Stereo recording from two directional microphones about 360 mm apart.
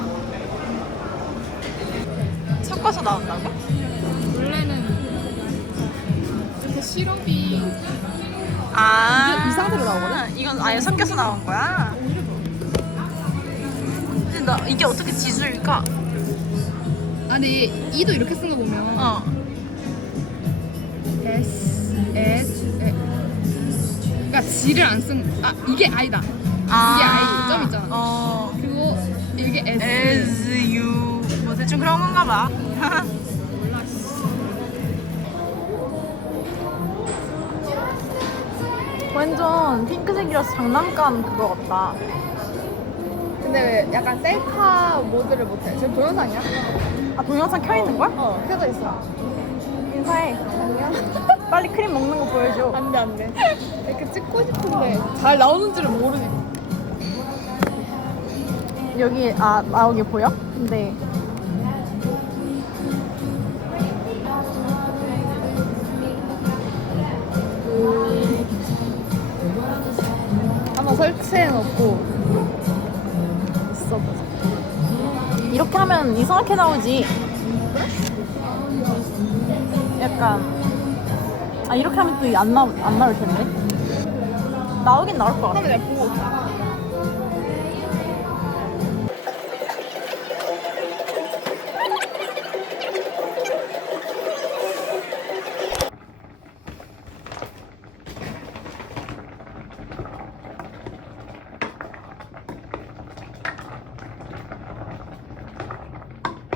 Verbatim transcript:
섞어서 나온다고? 원래는 이렇게 시럽이 아, 이 상태로 나오거든? 이건 아예 섞여서 나온 거야? 근데 나 이게 어떻게 지수일까? 아니 이도 이렇게 쓴 거 보면 어. S, H, E 그러니까 G를 안 쓴, 아 이게 I다. 아 이게 I 점 있잖아. 어. 그리고 이게 S, S, U 뭐 대충 그런 건가 봐. 몰라. 완전 핑크색이라서 장난감 그거 같다. 근데 약간 셀카 모드를 못해. 지금 동영상이야? 아 동영상 켜있는 거야? 어 켜져 있어. 인사해. 안녕. 빨리 크림 먹는 거 보여줘. 안돼 안돼. 이렇게 찍고 싶은데 잘 나오는 줄은 모르니까. 여기 아 나오게 보여? 근데 하나 설치해놓고 있어보자. 이렇게 하면 이상하게 나오지. 약간 아 이렇게 하면 또 안 나오 안 나올 텐데. 나오긴 나올 것 같아. 내가 보고 있어.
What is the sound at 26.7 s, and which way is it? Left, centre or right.
Speech, centre.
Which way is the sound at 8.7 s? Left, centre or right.
Centre.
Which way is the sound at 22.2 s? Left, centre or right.
Right.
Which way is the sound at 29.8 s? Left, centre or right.
Centre.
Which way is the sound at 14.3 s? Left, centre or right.
Centre.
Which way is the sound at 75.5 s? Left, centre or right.
Centre.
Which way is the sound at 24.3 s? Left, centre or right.
Right.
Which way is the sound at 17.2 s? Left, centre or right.
Right.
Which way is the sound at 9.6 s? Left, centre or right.
Centre.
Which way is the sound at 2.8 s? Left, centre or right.
Centre.